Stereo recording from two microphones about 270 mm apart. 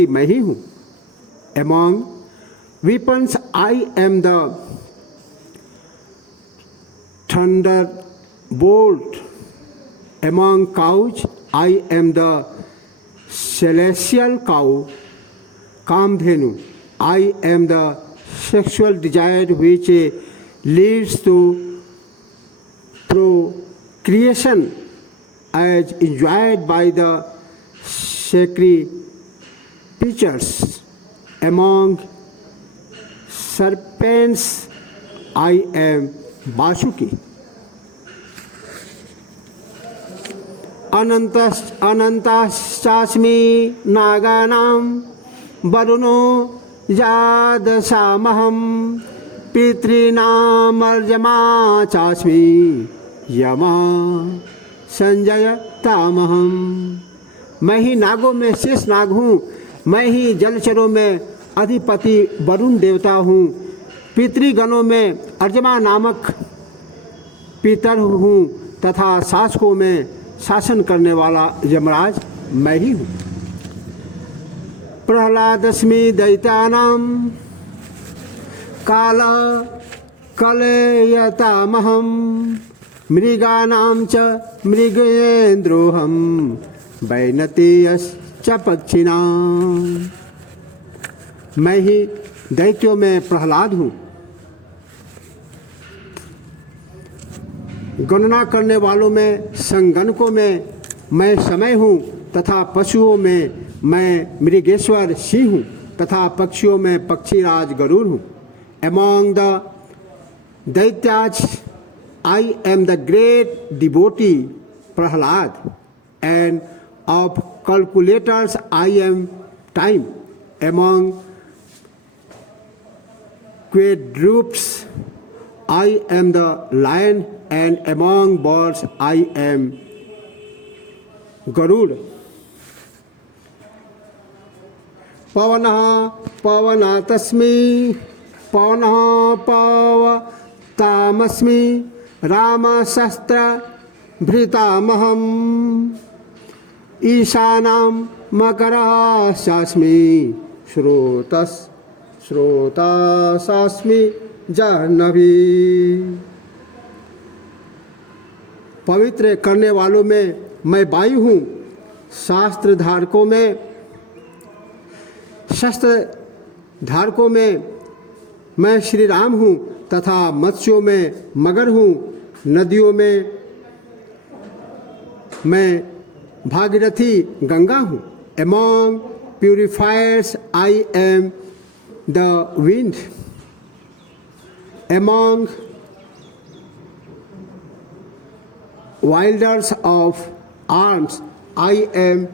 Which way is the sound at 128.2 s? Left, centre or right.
Left.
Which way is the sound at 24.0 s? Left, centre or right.
Left.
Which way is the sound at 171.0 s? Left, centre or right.
Left.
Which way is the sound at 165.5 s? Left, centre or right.
Left.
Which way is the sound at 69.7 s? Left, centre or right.
Left.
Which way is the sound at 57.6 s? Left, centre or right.
Left.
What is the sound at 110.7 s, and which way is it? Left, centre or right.
A man's voice, left.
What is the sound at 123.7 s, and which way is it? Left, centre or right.
A man's voice, left.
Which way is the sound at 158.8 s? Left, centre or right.
Left.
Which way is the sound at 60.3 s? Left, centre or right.
Left.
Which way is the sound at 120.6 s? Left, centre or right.
Left.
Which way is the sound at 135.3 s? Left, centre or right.
Left.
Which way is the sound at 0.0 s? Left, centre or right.
Left.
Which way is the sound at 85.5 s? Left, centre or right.
Left.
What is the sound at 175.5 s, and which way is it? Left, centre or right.
Speech, left.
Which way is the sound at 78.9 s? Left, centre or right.
Left.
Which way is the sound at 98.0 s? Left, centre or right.
Left.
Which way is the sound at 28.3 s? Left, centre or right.
Left.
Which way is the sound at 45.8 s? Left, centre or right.
Left.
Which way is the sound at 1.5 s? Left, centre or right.
Left.